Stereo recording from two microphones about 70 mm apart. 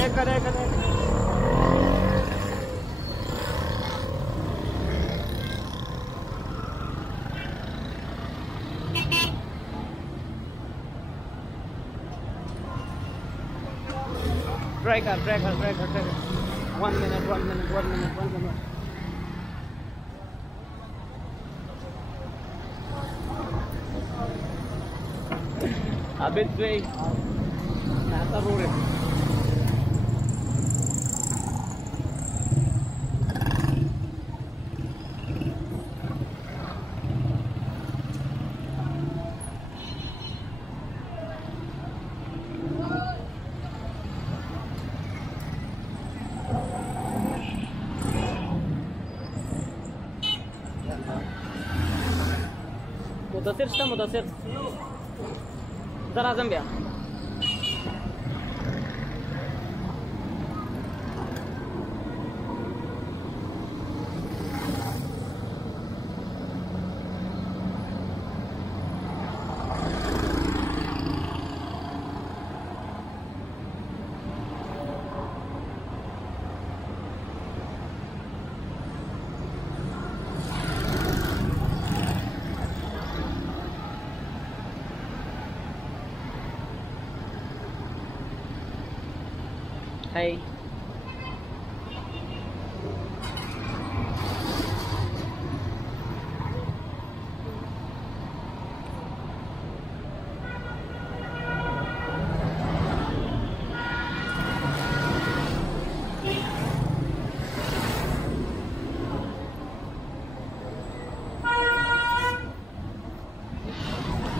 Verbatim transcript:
करे करे Breaker, breaker, breaker, breaker. One minute, one minute, one minute, one minute. A bit way. Nasa road. مدثر شتا مدثر ذرا زنبيا Hey.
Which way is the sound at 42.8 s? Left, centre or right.
Right.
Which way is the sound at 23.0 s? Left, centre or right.
Right.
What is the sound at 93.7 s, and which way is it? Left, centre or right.
Vehicle, left.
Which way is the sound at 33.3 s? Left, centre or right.
Right.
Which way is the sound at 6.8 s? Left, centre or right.
Left.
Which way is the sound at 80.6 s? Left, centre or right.
Left.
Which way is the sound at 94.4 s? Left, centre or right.
Left.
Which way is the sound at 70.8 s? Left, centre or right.
Centre.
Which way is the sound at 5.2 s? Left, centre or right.
Right.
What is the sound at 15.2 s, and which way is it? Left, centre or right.
Speech, centre.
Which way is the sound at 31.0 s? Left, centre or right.
Right.